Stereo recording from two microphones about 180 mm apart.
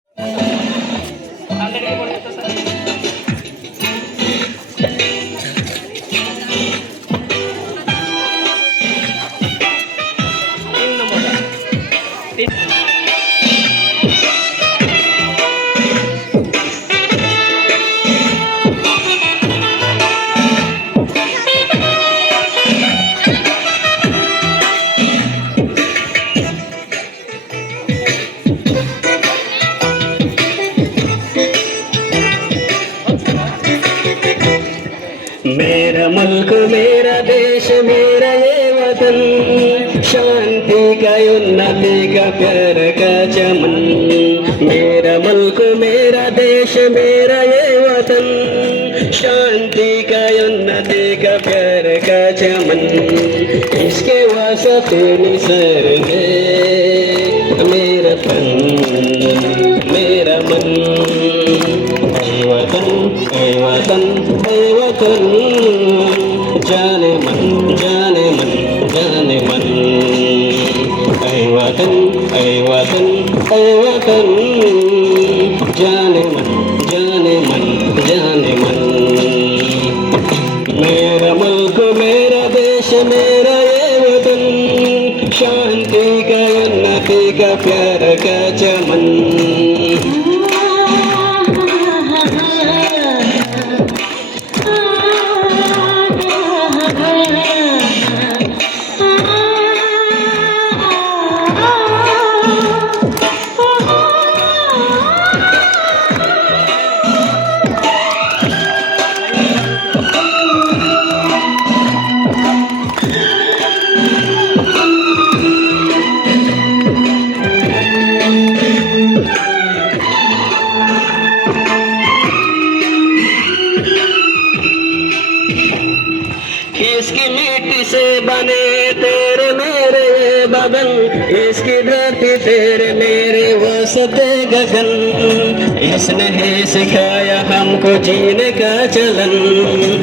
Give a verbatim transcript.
అందరికీ కూడా సార్ मेरा मुल्क मेरा देश मेरा ये वतन शांति का उन्नति का प्यार का चमन मेरा मुल्क मेरा देश मेरा ये वतन शांति का उन्नति का प्यार का चमन इसके वास्ते निसर है मेरा तन मेरा मन ऐ वतन ऐ वतन ऐ वतन जाने मन जाने मन जाने मन ऐ वतन ऐ वतन ऐ वतन जाने मन जाने मन जाने मन मेरा मुल्क मेरा देश मेरा ये वतन शांति का उन्नति का प्यार का चमन इसकी मिट्टी से बने तेरे मेरे बदन इसकी धरती तेरे मेरे वसते गगन इसने ही सिखाया हमको जीने का चलन।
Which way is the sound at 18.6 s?
30° right (ahead or behind).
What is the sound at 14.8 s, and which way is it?
Music, 45° right (ahead or behind).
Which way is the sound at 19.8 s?
Centre (ahead or behind).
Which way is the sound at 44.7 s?
60° right (ahead or behind).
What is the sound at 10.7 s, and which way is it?
Music, 25° right (ahead or behind).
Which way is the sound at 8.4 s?
20° right (ahead or behind).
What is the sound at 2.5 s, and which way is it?
Music, 15° left (ahead or behind).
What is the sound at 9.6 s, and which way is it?
Music, 45° right (ahead or behind).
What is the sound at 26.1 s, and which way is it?
Music, 55° right (ahead or behind).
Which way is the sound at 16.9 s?
40° right (ahead or behind).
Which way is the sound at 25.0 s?
35° right (ahead or behind).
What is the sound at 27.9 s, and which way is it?
Music, 55° right (ahead or behind).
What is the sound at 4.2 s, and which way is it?
Music, 70° left (ahead or behind).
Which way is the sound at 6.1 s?
40° left (ahead or behind).